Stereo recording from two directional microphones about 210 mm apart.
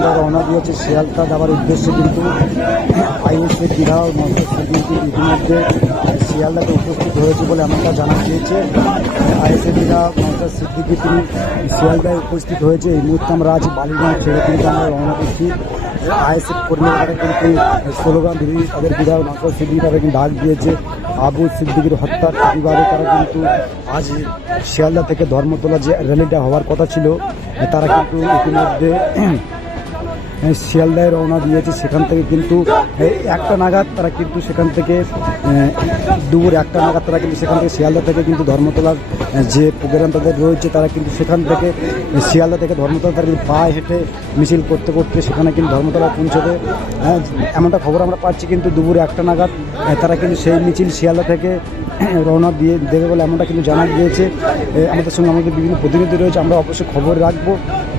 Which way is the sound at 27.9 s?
Centre (ahead or behind).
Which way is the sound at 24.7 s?
15° left (ahead or behind).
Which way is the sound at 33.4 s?
5° left (ahead or behind).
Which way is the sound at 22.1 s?
Centre (ahead or behind).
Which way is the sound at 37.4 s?
10° left (ahead or behind).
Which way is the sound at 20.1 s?
15° left (ahead or behind).